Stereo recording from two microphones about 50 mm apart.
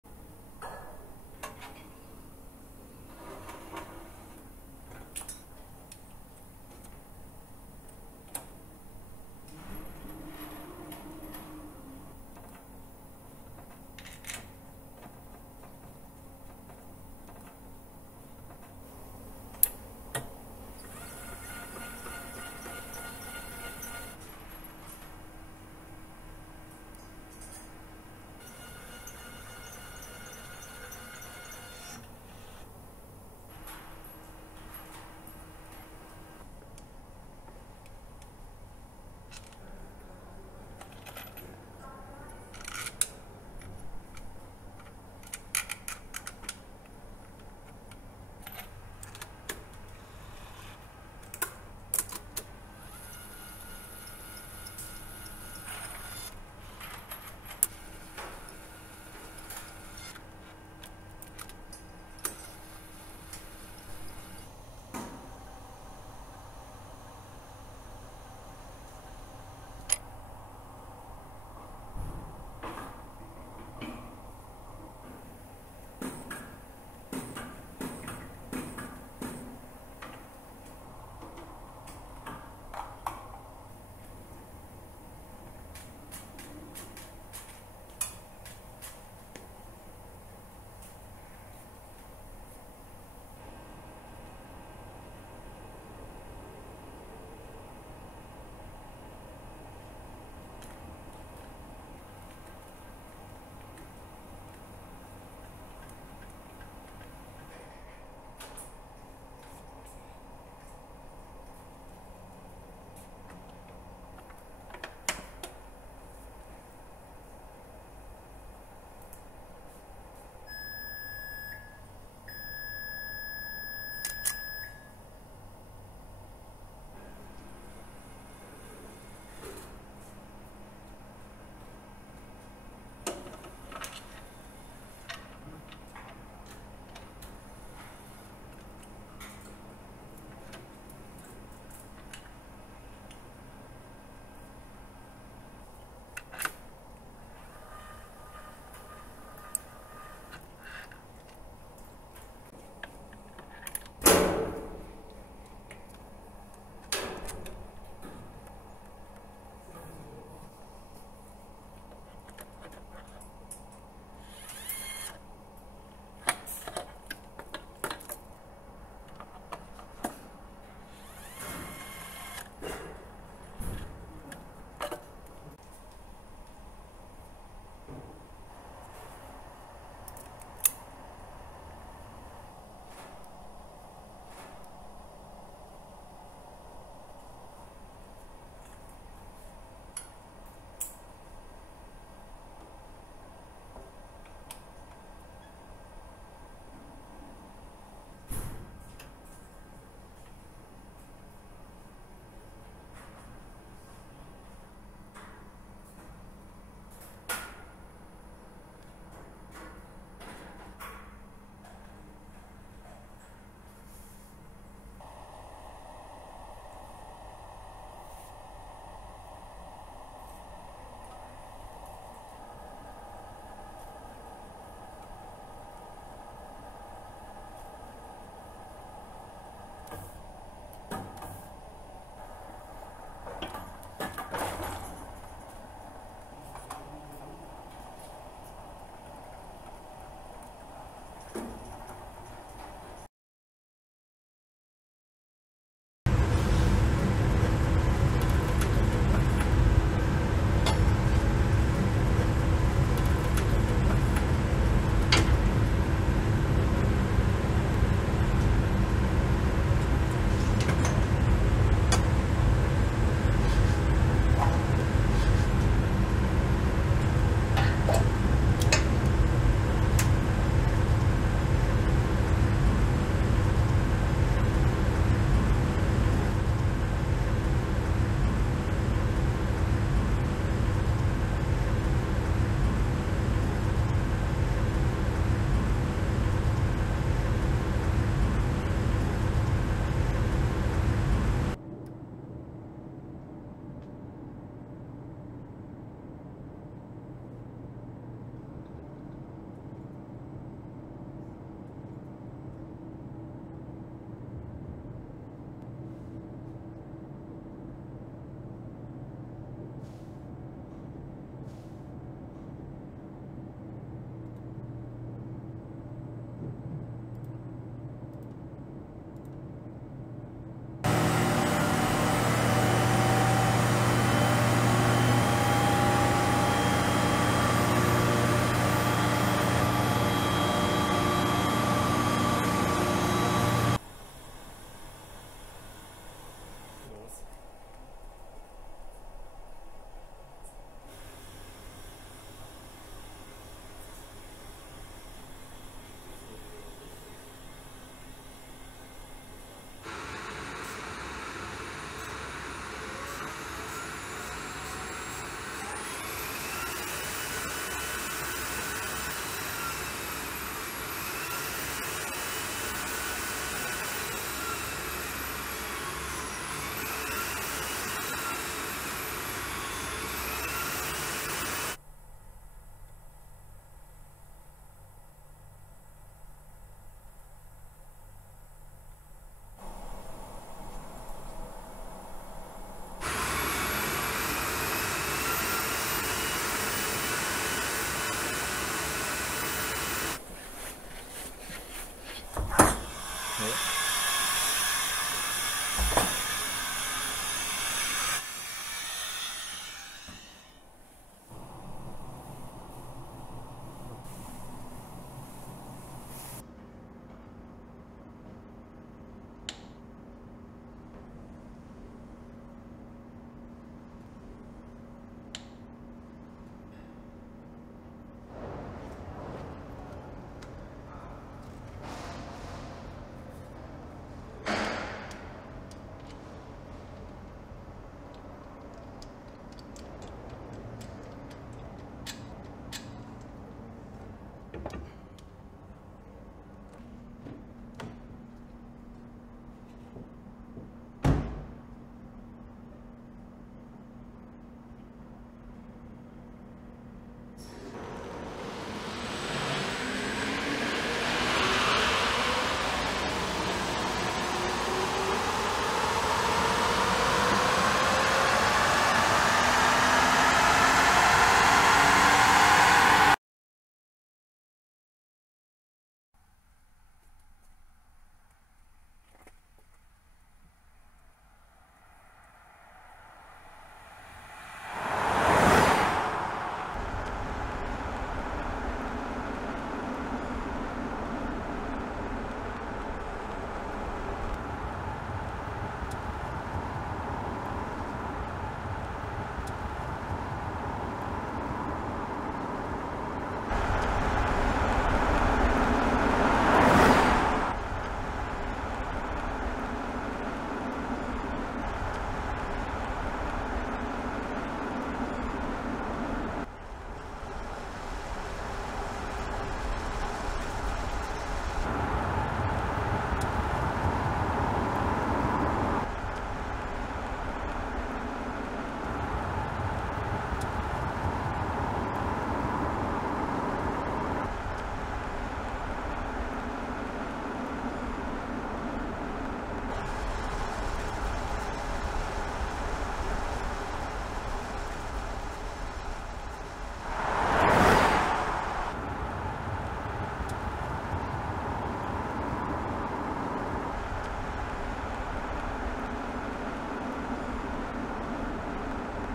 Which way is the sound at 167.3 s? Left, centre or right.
Centre.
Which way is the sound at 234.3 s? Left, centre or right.
Left.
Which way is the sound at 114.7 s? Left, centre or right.
Centre.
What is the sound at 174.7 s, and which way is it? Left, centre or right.
Tick-tock, centre.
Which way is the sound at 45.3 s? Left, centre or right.
Centre.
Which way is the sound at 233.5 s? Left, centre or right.
Left.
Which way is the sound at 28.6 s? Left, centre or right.
Centre.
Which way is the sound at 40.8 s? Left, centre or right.
Centre.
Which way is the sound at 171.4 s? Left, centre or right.
Centre.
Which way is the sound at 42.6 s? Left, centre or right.
Centre.